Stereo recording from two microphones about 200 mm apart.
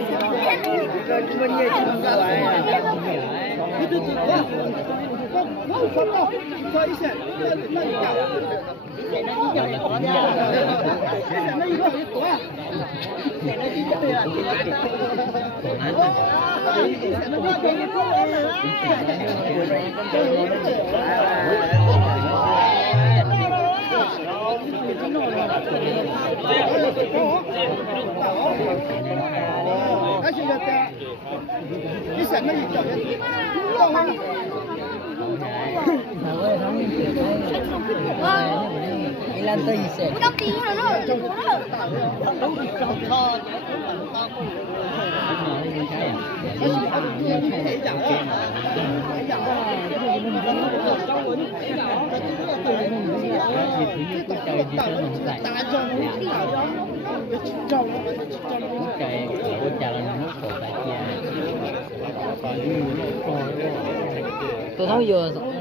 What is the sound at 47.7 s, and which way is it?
Speech, 45° left (ahead or behind).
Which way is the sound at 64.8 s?
35° right (ahead or behind).